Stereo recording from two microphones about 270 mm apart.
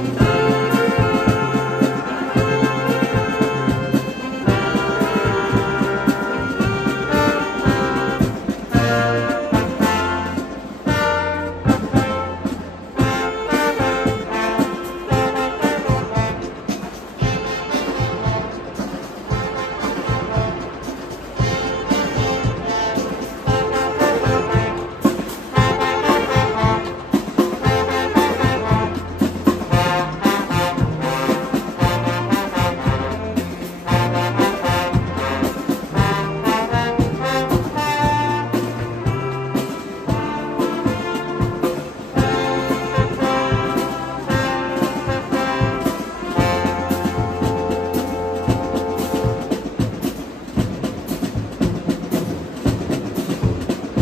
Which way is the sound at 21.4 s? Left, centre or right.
Centre.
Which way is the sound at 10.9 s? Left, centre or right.
Centre.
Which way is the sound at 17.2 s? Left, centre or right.
Centre.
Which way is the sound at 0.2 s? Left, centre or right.
Centre.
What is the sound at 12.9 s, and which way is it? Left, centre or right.
Music, centre.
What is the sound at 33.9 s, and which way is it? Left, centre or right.
Music, centre.